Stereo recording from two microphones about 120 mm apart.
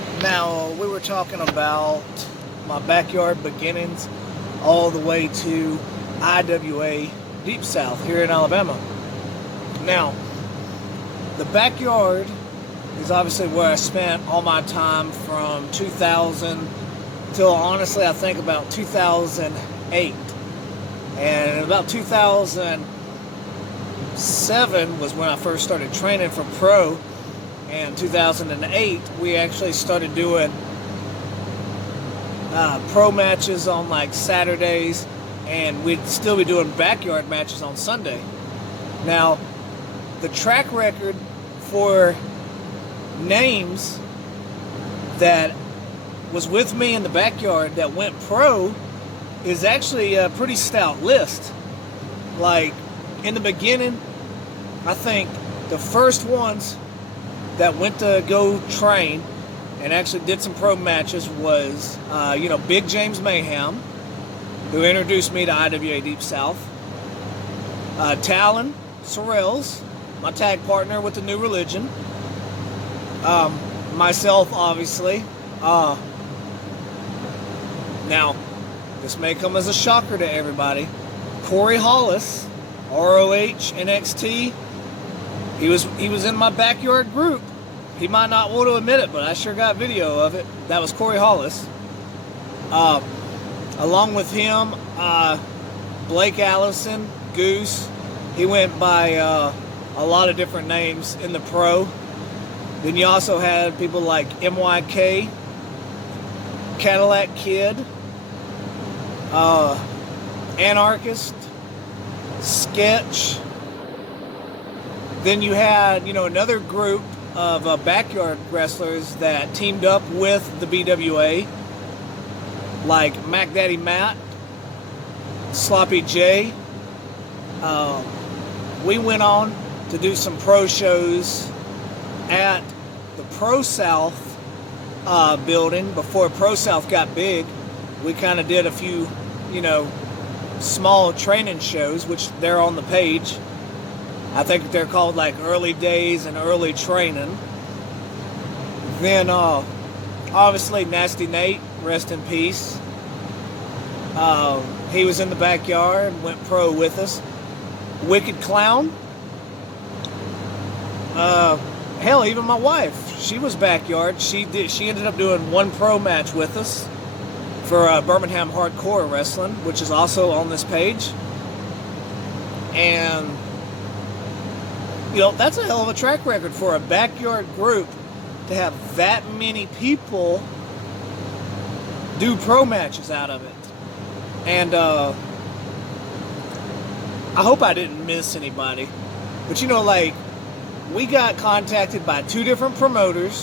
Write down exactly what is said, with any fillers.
Now, we were talking about my backyard beginnings all the way to I W A Deep South here in Alabama. Now, the backyard is obviously where I spent all my time from two thousand till, honestly, I think about two thousand eight. And about two thousand seven was when I first started training for pro. And two thousand eight, we actually started doing uh, pro matches on like Saturdays, and we'd still be doing backyard matches on Sunday. Now, the track record for names that was with me in the backyard that went pro is actually a pretty stout list. Like, in the beginning, I think the first ones that went to go train and actually did some pro matches was, uh, you know, Big James Mayhem, who introduced me to I W A Deep South. Uh, Talon Sorrells, my tag partner with the New Religion. Um, myself, obviously. Uh, now, this may come as a shocker to everybody. Corey Hollis, R O H, N X T. He was he was in my backyard group. He might not want to admit it, but I sure got video of it. That was Corey Hollis. Uh, along with him, uh, Blake Allison, Goose. He went by uh, a lot of different names in the pro. Then you also had people like M Y K, Cadillac Kid, uh, Anarchist, Sketch. Then you had, you know, another group of uh, backyard wrestlers that teamed up with the B W A, like Mac Daddy Matt, Sloppy J. Uh, we went on to do some pro shows at the Pro South uh, building before Pro South got big. We kind of did a few, you know, small training shows, which they're on the page. I think they're called like Early Days and Early Training. Then, uh, obviously, Nasty Nate, rest in peace. Uh, he was in the backyard and went pro with us. Wicked Clown. Uh, hell, even my wife, she was backyard. She did. She ended up doing one pro match with us for uh, Birmingham Hardcore Wrestling, which is also on this page. And, you know, that's a hell of a track record for a backyard group to have that many people do pro matches out of it. And uh, I hope I didn't miss anybody. But, you know, like, we got contacted by two different promoters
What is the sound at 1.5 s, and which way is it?
Speech, 25° left (ahead or behind).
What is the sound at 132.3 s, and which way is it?
Speech, 50° left (ahead or behind).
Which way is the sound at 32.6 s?
55° left (ahead or behind).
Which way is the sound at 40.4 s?
55° left (ahead or behind).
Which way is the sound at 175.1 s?
45° left (ahead or behind).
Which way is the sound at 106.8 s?
55° left (ahead or behind).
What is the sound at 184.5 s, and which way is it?
Speech, 50° left (ahead or behind).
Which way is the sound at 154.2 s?
50° left (ahead or behind).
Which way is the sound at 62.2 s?
55° left (ahead or behind).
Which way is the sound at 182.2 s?
50° left (ahead or behind).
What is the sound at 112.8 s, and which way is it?
Speech, 50° left (ahead or behind).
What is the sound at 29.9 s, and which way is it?
Speech, 50° left (ahead or behind).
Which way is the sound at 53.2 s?
50° left (ahead or behind).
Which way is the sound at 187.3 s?
45° left (ahead or behind).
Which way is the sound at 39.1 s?
50° left (ahead or behind).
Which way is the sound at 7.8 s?
50° left (ahead or behind).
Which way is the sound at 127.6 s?
50° left (ahead or behind).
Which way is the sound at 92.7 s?
50° left (ahead or behind).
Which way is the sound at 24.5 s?
55° left (ahead or behind).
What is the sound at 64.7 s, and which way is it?
Speech, 50° left (ahead or behind).